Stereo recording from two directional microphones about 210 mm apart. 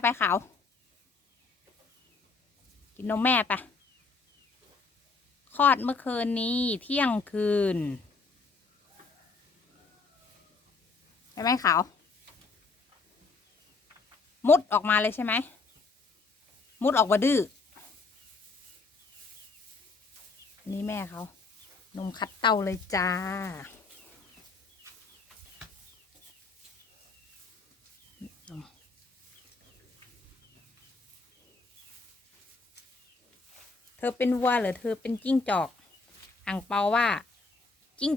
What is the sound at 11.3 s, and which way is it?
Speech, 15° left (ahead or behind).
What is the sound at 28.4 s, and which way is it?
Pig, 5° left (ahead or behind).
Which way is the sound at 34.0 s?
10° left (ahead or behind).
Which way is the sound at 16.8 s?
10° left (ahead or behind).